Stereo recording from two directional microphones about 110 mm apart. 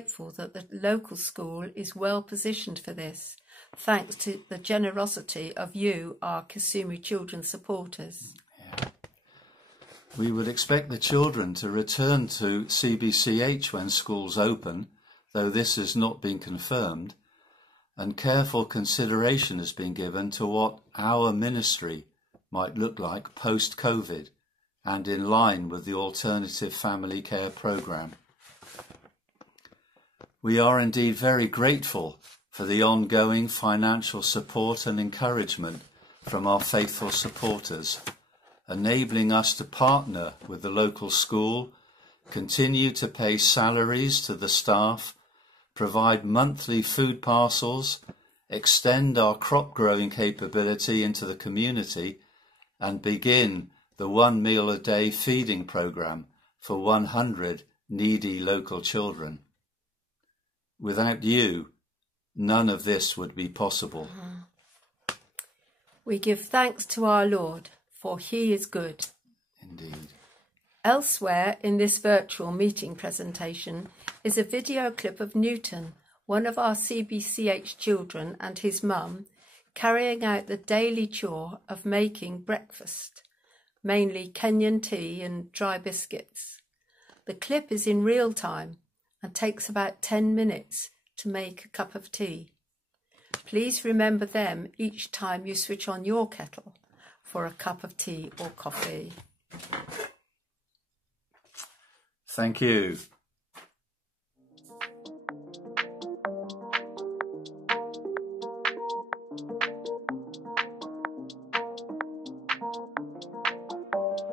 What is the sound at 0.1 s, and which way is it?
Speech, 10° right (ahead or behind).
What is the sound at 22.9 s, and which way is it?
Speech, 40° left (ahead or behind).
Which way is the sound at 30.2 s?
40° left (ahead or behind).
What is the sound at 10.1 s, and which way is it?
Speech, 35° left (ahead or behind).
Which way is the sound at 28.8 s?
20° right (ahead or behind).